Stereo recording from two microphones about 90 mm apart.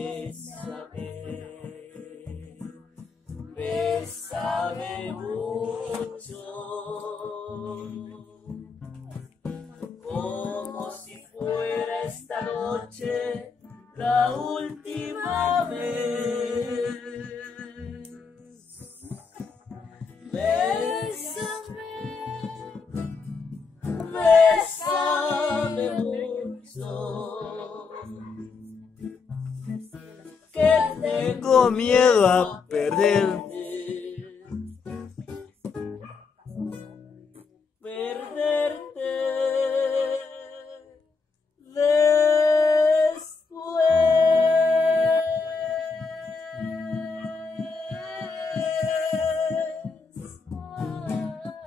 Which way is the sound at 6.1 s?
20° left (ahead or behind).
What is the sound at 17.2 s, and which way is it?
Music, 15° left (ahead or behind).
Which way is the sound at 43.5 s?
45° left (ahead or behind).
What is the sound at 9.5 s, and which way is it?
Music, 15° left (ahead or behind).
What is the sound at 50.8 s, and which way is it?
Music, 10° left (ahead or behind).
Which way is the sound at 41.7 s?
35° left (ahead or behind).